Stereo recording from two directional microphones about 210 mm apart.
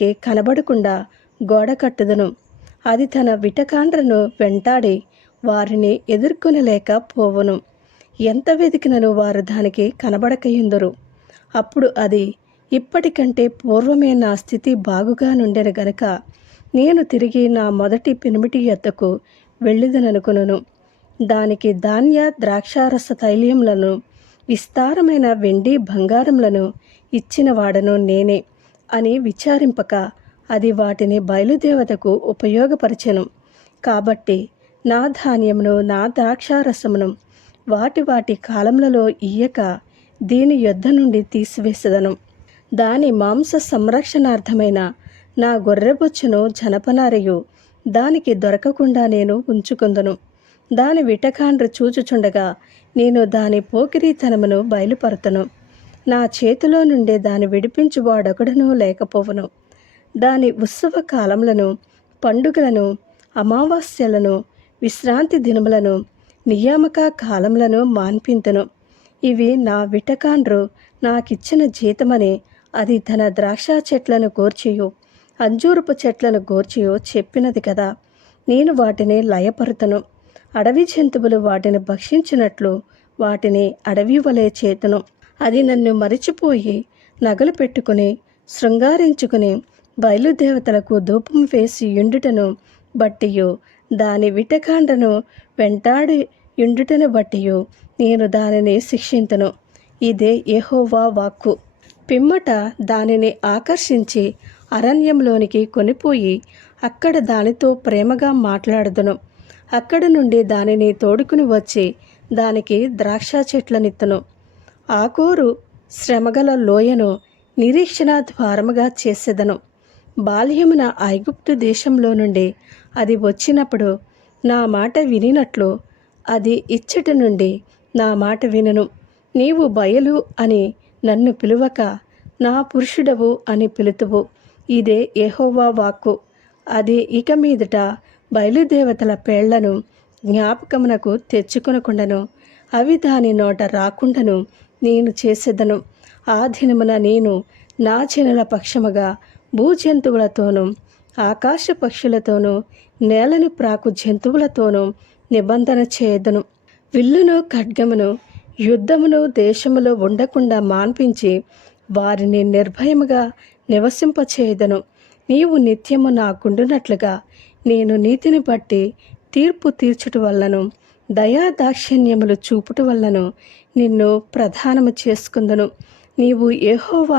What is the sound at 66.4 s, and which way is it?
Speech, 35° left (ahead or behind).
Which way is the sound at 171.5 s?
35° left (ahead or behind).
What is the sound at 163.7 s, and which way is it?
Speech, 35° left (ahead or behind).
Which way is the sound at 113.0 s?
30° left (ahead or behind).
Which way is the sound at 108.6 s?
55° left (ahead or behind).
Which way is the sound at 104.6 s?
30° left (ahead or behind).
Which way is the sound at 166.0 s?
35° left (ahead or behind).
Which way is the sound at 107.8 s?
55° left (ahead or behind).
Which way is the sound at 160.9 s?
65° left (ahead or behind).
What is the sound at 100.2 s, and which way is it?
Speech, 65° left (ahead or behind).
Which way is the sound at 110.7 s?
60° left (ahead or behind).